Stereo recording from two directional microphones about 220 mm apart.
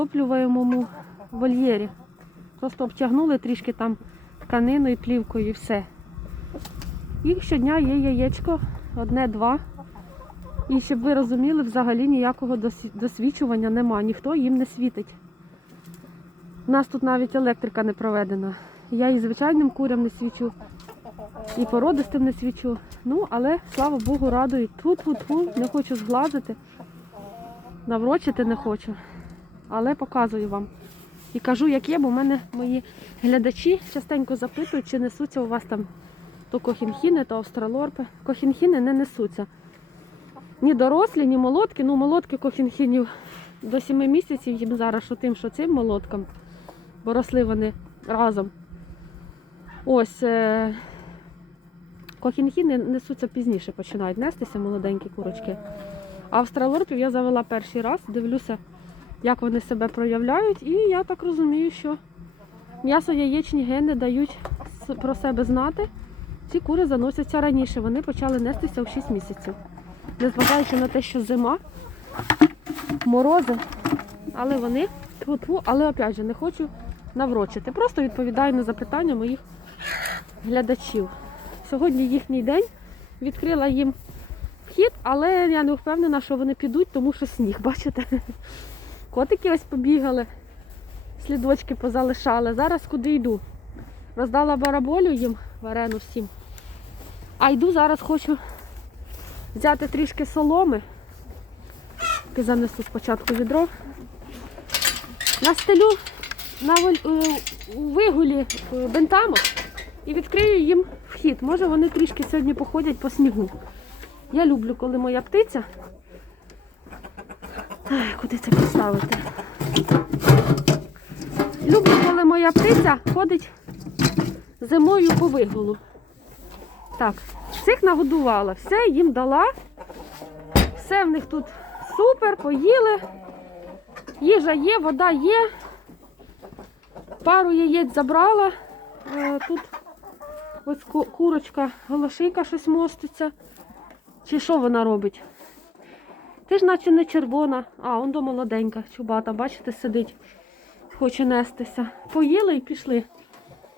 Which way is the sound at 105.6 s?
25° left (ahead or behind).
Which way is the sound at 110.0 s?
25° left (ahead or behind).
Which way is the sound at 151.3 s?
15° left (ahead or behind).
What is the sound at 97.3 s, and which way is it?
A woman's voice, 25° left (ahead or behind).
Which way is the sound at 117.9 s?
10° left (ahead or behind).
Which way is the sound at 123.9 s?
35° left (ahead or behind).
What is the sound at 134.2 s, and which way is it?
Speech, 20° left (ahead or behind).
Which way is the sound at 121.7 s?
15° left (ahead or behind).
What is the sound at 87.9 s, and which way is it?
A woman's voice, 15° left (ahead or behind).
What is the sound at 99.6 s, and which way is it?
Speech, 15° left (ahead or behind).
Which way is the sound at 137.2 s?
20° left (ahead or behind).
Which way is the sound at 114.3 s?
20° left (ahead or behind).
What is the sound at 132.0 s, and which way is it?
Speech, 15° left (ahead or behind).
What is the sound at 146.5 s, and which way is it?
A woman's voice, centre (ahead or behind).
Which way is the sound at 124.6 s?
20° left (ahead or behind).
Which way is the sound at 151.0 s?
30° left (ahead or behind).